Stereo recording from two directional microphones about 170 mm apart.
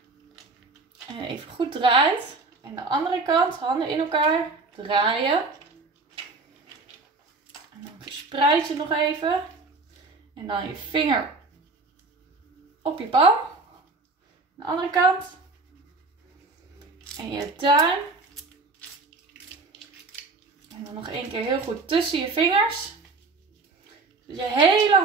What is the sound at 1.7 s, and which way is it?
A woman's voice, 30° right (ahead or behind).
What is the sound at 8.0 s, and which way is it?
A woman's voice, 25° right (ahead or behind).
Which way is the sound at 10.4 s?
30° right (ahead or behind).